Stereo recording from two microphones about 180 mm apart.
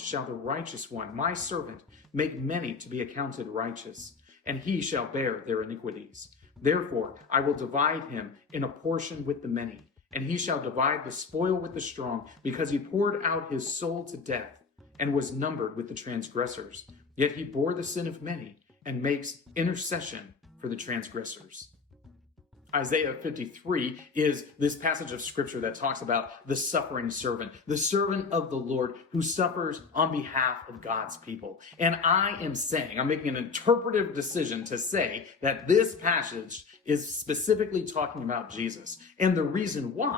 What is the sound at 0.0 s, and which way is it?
Speech, 45° right (ahead or behind).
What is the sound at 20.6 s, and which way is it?
Speech, 45° right (ahead or behind).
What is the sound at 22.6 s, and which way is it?
Speech, 45° right (ahead or behind).